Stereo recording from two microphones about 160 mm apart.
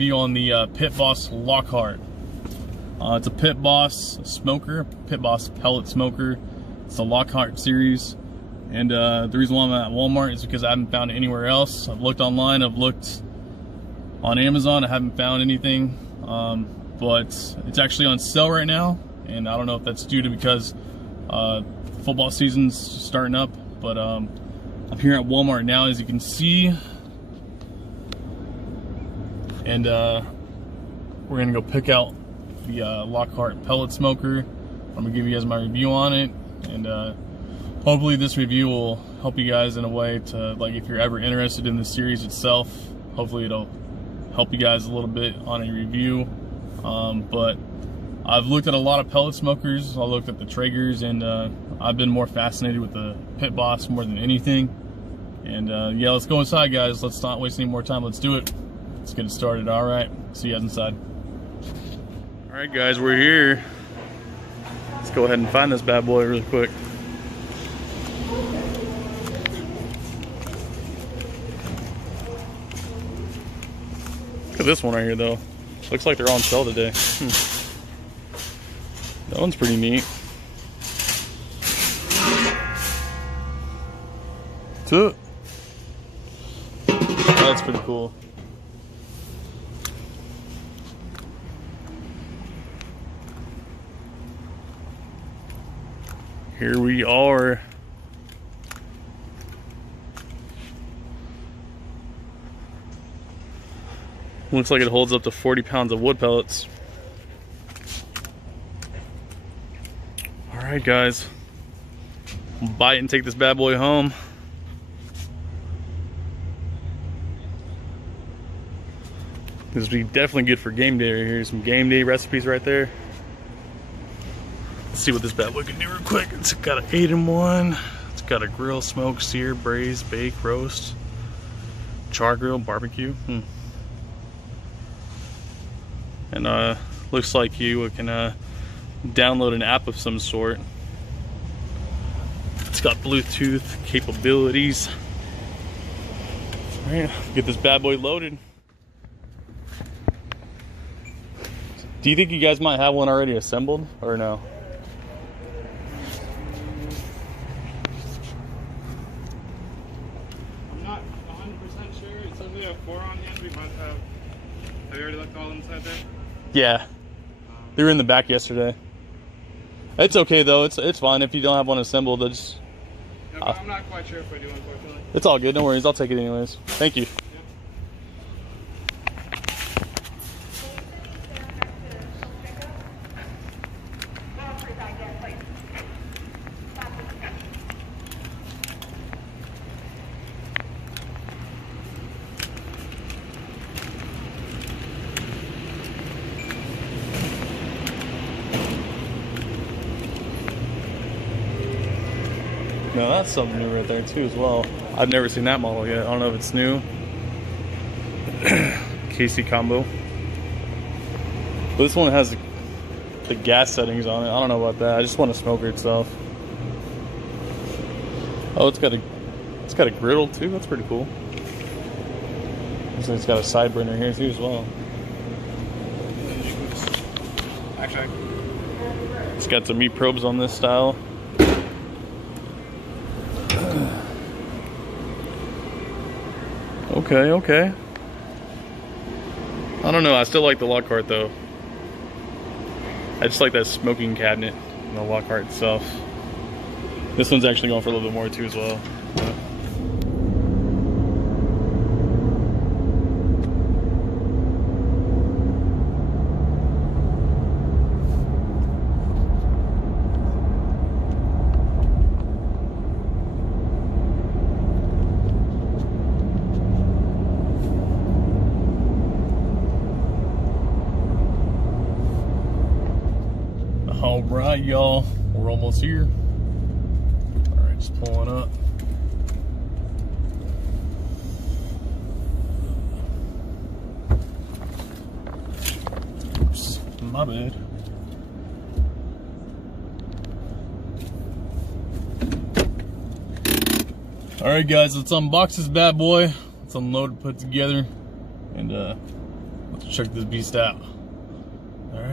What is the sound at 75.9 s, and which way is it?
Speech, 20° right (ahead or behind).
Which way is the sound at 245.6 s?
5° right (ahead or behind).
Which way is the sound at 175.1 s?
45° right (ahead or behind).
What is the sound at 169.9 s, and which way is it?
Speech, 30° right (ahead or behind).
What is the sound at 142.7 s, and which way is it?
Speech, 5° right (ahead or behind).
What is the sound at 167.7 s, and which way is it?
Speech, 15° right (ahead or behind).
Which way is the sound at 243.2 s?
10° right (ahead or behind).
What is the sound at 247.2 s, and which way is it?
Speech, 45° right (ahead or behind).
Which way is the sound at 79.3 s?
25° right (ahead or behind).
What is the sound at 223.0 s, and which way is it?
Speech, 25° right (ahead or behind).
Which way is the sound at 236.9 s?
10° right (ahead or behind).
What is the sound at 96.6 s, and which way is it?
Speech, 10° right (ahead or behind).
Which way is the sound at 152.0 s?
35° right (ahead or behind).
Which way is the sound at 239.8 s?
Centre (ahead or behind).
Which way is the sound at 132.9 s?
15° right (ahead or behind).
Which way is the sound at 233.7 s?
25° right (ahead or behind).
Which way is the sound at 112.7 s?
Centre (ahead or behind).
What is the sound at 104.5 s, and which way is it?
Speech, 15° right (ahead or behind).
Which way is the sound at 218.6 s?
30° right (ahead or behind).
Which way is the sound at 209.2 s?
10° right (ahead or behind).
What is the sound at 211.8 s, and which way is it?
Speech, 20° right (ahead or behind).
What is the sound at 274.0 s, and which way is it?
Vehicle, 20° right (ahead or behind).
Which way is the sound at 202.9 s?
50° right (ahead or behind).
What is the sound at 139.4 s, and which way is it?
Speech, centre (ahead or behind).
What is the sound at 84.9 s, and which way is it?
Speech, 15° right (ahead or behind).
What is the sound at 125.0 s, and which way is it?
Speech, centre (ahead or behind).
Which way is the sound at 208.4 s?
10° right (ahead or behind).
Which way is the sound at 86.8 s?
35° right (ahead or behind).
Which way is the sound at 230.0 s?
20° right (ahead or behind).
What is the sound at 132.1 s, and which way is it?
Speech, centre (ahead or behind).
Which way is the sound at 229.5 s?
10° right (ahead or behind).